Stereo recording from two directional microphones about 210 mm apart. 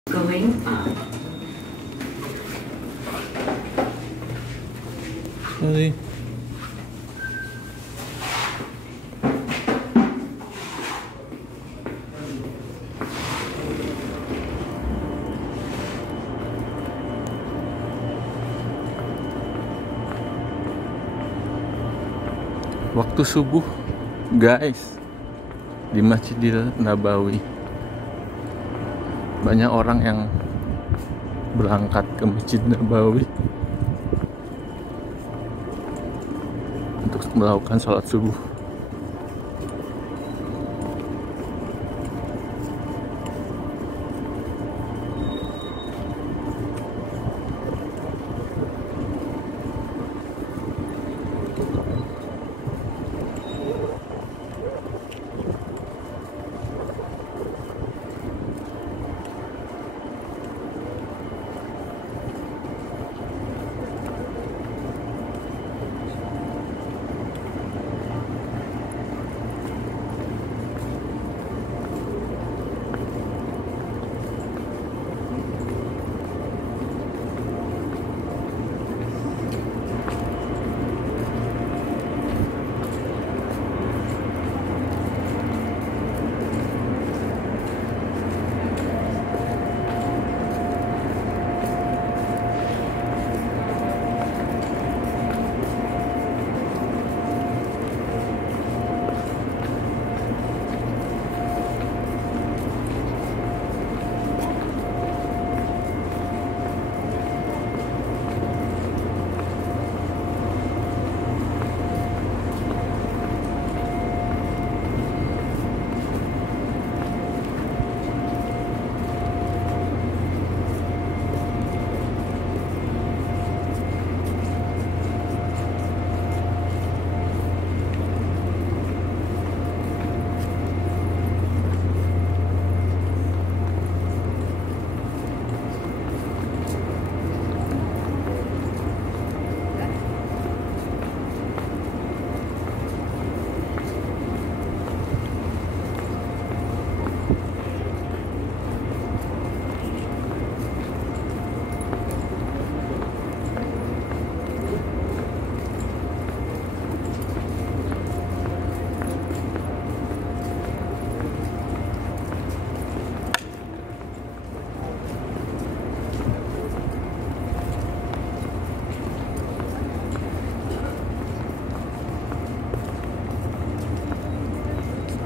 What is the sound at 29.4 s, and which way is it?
Speech, 5° right (ahead or behind).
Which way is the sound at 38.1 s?
15° right (ahead or behind).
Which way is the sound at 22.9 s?
5° right (ahead or behind).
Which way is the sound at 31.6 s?
10° right (ahead or behind).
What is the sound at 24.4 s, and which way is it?
Speech, 5° right (ahead or behind).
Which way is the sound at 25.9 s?
10° right (ahead or behind).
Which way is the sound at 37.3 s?
5° right (ahead or behind).